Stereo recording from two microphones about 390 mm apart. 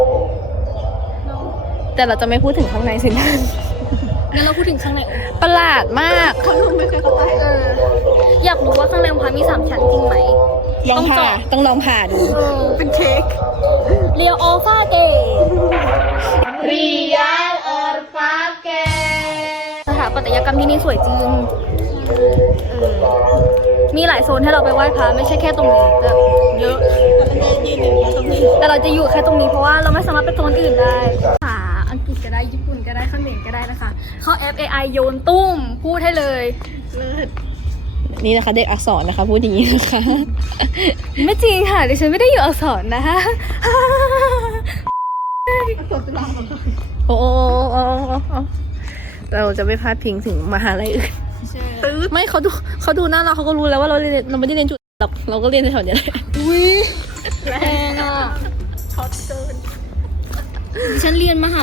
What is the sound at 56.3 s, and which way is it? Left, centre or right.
Speech, centre.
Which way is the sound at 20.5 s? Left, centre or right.
Centre.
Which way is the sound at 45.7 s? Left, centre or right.
Right.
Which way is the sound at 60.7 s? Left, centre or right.
Centre.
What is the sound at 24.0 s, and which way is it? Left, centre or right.
A woman's voice, centre.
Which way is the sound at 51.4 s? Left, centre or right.
Centre.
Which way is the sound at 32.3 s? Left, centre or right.
Centre.